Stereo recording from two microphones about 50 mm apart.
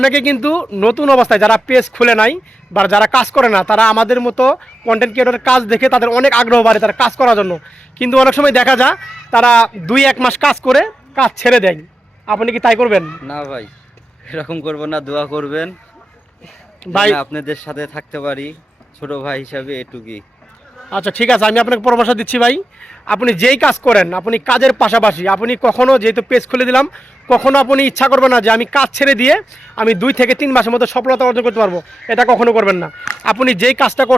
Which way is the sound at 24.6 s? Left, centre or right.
Centre.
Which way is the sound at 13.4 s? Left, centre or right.
Left.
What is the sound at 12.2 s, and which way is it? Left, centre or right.
A man's voice, centre.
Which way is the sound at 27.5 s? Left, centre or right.
Left.